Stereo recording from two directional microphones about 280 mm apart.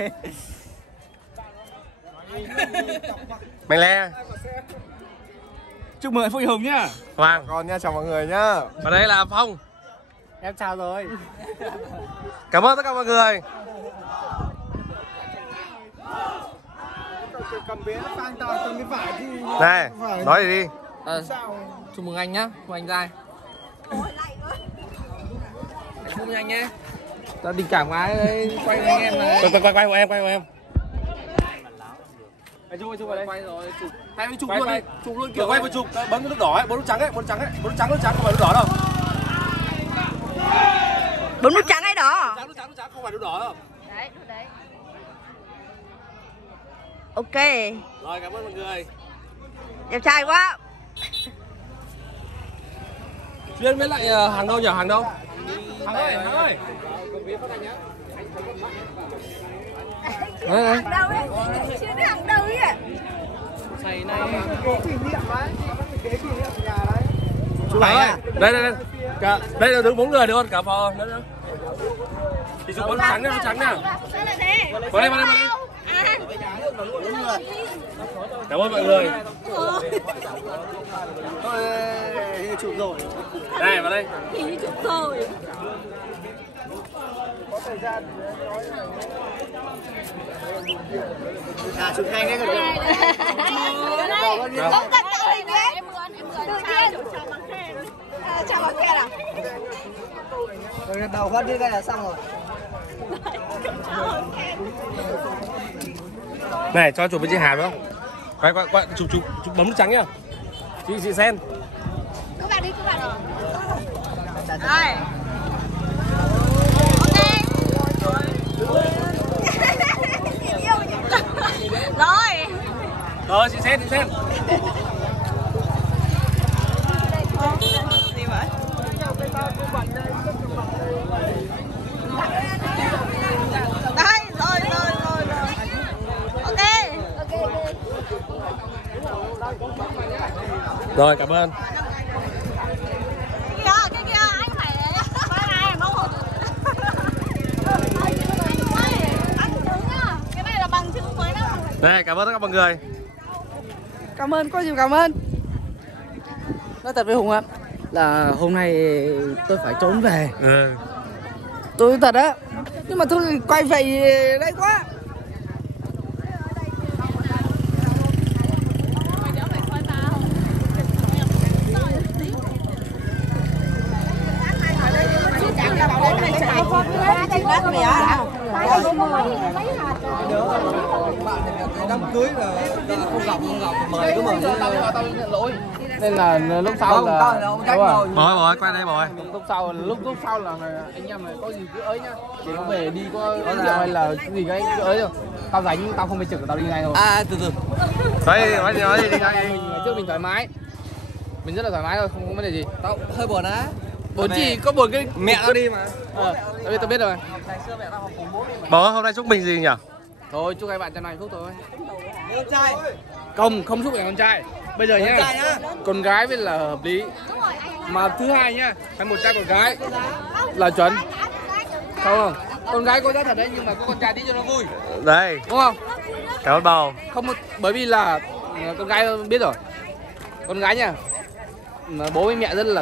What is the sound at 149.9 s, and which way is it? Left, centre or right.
Vehicle, centre.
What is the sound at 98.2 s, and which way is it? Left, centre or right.
Chatter, left.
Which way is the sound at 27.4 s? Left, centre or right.
Centre.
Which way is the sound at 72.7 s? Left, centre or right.
Centre.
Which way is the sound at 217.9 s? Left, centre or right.
Centre.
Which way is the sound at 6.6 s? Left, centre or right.
Right.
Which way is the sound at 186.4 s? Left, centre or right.
Centre.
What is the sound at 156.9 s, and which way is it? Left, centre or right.
Speech, centre.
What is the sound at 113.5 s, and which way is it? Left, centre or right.
Clip-clop, centre.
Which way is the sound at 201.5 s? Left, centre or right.
Centre.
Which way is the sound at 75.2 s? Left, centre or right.
Centre.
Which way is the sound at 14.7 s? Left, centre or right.
Right.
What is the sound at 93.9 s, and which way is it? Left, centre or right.
Chatter, centre.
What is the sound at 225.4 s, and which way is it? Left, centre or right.
A man's voice, centre.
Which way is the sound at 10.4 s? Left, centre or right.
Centre.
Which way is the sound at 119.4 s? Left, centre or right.
Centre.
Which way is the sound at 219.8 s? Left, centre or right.
Centre.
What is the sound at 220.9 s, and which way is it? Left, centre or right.
Chatter, centre.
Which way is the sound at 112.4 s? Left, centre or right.
Left.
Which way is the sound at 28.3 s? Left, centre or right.
Right.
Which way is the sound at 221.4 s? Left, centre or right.
Right.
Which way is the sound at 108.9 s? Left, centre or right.
Left.